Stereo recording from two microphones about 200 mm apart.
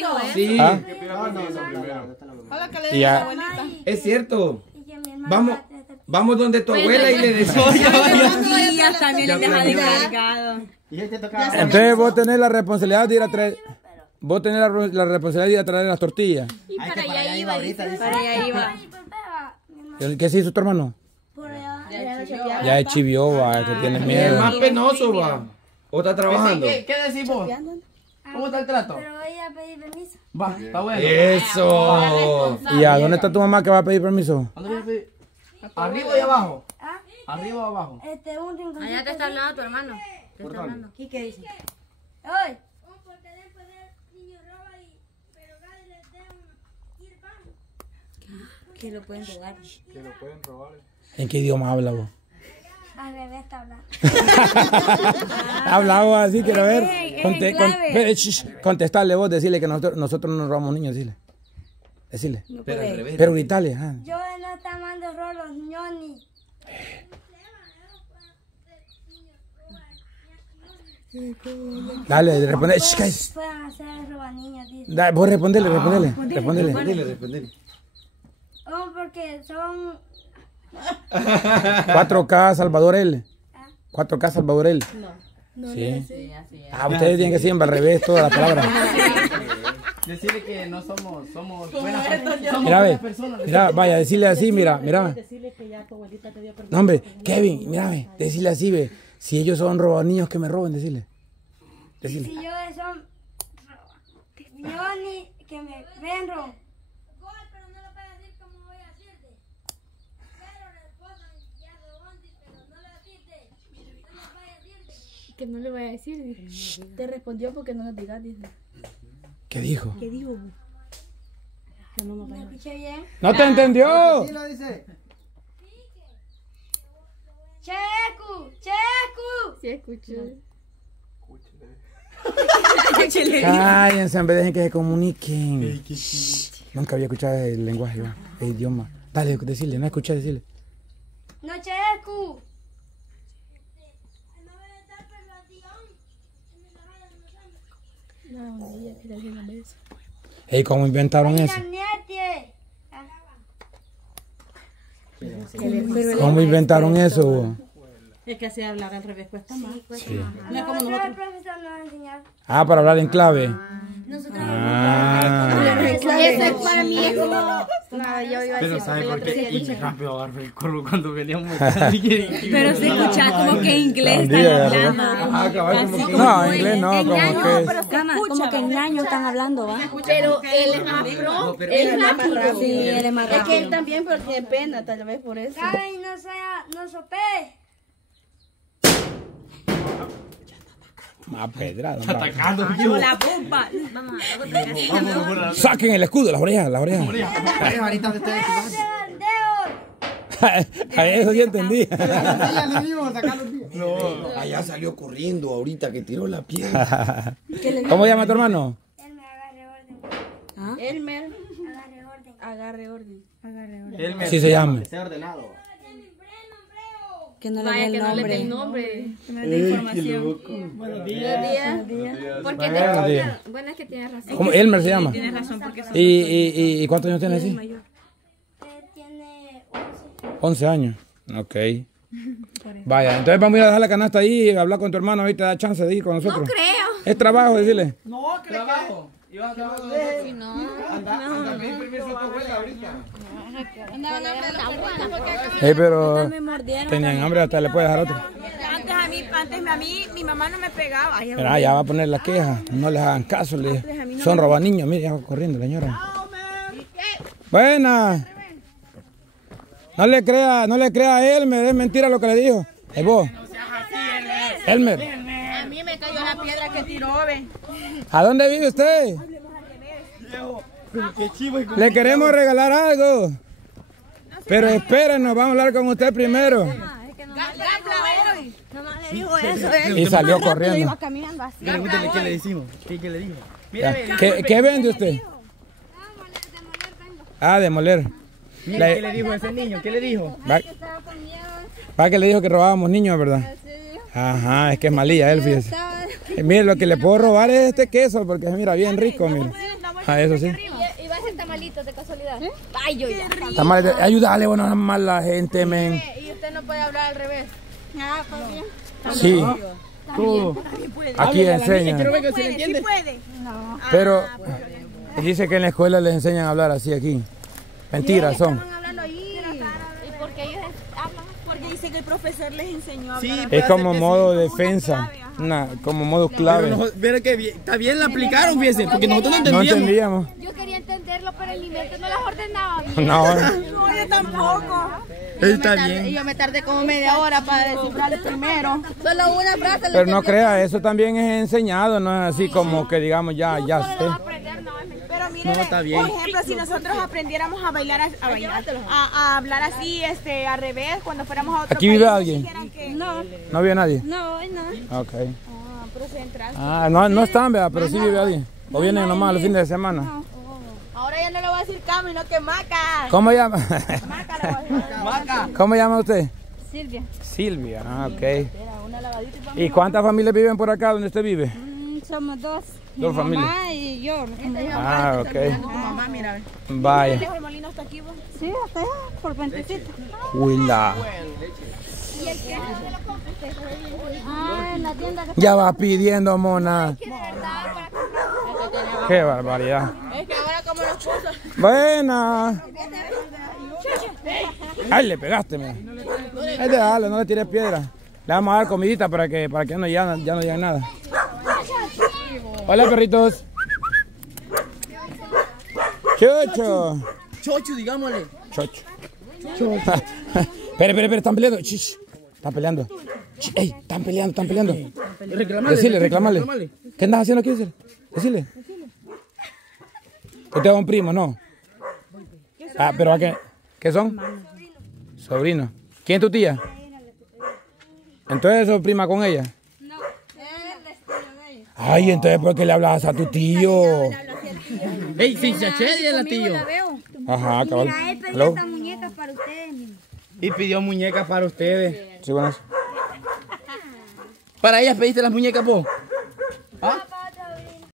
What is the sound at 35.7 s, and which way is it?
Speech, 15° left (ahead or behind).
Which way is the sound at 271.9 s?
35° right (ahead or behind).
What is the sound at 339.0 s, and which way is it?
Speech, 45° left (ahead or behind).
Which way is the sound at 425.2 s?
Centre (ahead or behind).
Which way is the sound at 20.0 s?
20° right (ahead or behind).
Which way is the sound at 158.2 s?
55° right (ahead or behind).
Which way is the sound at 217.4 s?
50° left (ahead or behind).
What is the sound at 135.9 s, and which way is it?
Speech, 45° left (ahead or behind).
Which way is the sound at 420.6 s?
30° right (ahead or behind).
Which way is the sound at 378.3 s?
15° right (ahead or behind).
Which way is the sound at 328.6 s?
35° right (ahead or behind).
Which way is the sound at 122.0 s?
20° right (ahead or behind).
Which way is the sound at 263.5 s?
60° right (ahead or behind).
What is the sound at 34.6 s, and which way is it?
Speech, 5° left (ahead or behind).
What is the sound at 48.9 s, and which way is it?
Speech, 60° right (ahead or behind).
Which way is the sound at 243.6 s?
45° right (ahead or behind).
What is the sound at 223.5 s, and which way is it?
Speech, 70° right (ahead or behind).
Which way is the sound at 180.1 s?
65° right (ahead or behind).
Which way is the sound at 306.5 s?
50° left (ahead or behind).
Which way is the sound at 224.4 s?
25° right (ahead or behind).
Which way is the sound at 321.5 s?
55° left (ahead or behind).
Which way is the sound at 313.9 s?
15° right (ahead or behind).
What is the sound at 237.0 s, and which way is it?
Speech, 40° right (ahead or behind).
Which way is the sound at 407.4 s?
50° right (ahead or behind).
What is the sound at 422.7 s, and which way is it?
Speech, 25° right (ahead or behind).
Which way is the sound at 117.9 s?
60° right (ahead or behind).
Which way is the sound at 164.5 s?
40° right (ahead or behind).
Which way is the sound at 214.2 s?
25° right (ahead or behind).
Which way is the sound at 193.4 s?
50° left (ahead or behind).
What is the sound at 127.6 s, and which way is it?
A child's voice, centre (ahead or behind).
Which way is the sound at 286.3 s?
15° left (ahead or behind).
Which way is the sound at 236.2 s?
65° right (ahead or behind).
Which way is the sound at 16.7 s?
15° left (ahead or behind).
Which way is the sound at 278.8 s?
25° left (ahead or behind).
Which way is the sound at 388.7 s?
20° right (ahead or behind).